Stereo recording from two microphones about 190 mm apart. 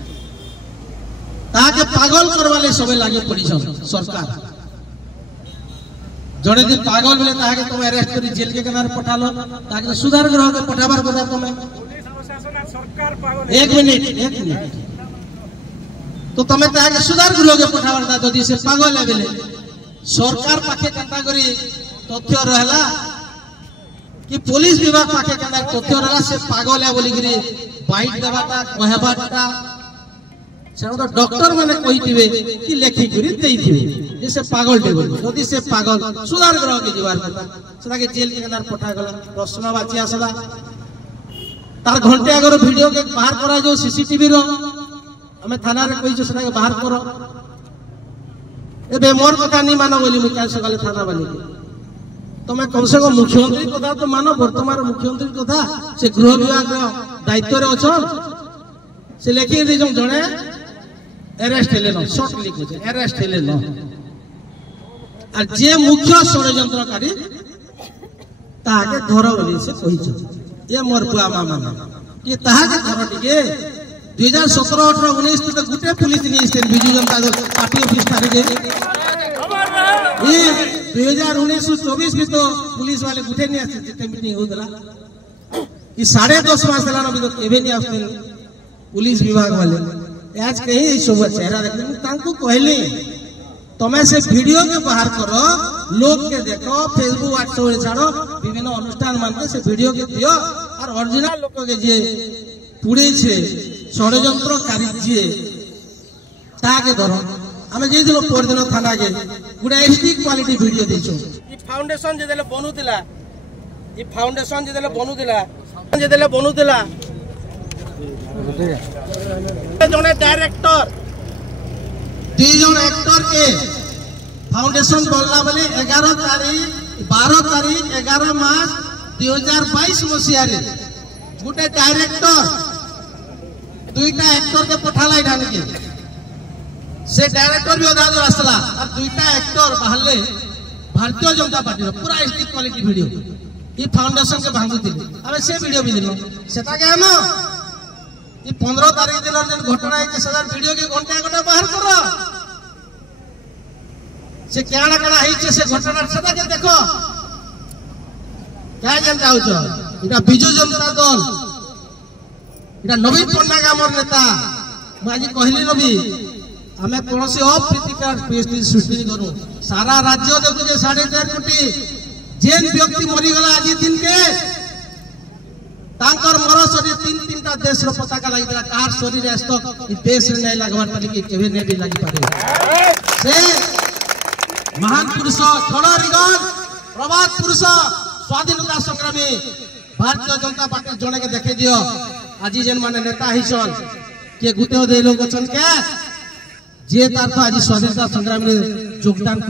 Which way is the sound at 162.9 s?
Centre (ahead or behind).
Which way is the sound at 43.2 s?
20° right (ahead or behind).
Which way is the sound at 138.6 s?
15° right (ahead or behind).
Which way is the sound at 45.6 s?
20° right (ahead or behind).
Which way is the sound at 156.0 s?
15° right (ahead or behind).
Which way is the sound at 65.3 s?
Centre (ahead or behind).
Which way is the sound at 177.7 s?
5° left (ahead or behind).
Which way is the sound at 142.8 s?
15° right (ahead or behind).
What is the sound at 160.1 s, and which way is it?
A man's voice, 5° left (ahead or behind).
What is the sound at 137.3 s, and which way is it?
A man's voice, 5° left (ahead or behind).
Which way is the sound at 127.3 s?
15° right (ahead or behind).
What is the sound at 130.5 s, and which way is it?
A man's voice, 20° right (ahead or behind).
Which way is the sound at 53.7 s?
15° right (ahead or behind).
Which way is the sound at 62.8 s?
Centre (ahead or behind).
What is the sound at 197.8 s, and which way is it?
A man's voice, 15° right (ahead or behind).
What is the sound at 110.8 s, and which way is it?
A man's voice, 15° right (ahead or behind).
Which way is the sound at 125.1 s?
15° right (ahead or behind).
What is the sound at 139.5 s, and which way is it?
A man's voice, 5° left (ahead or behind).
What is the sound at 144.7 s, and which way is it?
Speech, 20° right (ahead or behind).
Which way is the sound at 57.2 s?
5° left (ahead or behind).